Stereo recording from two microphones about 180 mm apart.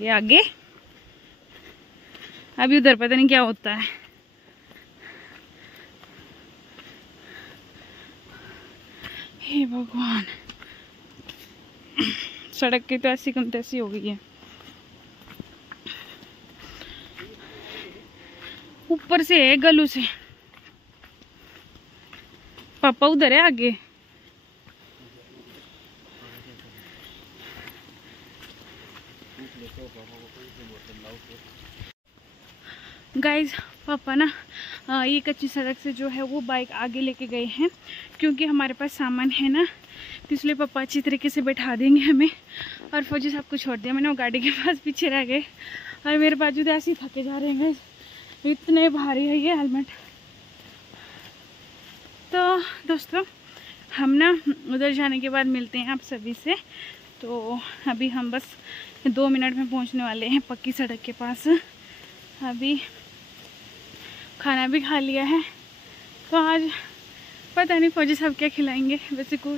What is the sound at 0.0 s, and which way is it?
Speech, 15° right (ahead or behind).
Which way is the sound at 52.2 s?
Centre (ahead or behind).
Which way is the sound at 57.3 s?
15° left (ahead or behind).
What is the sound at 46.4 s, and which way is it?
Speech, 15° left (ahead or behind).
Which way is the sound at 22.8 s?
20° right (ahead or behind).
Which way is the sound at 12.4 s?
15° right (ahead or behind).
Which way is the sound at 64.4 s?
Centre (ahead or behind).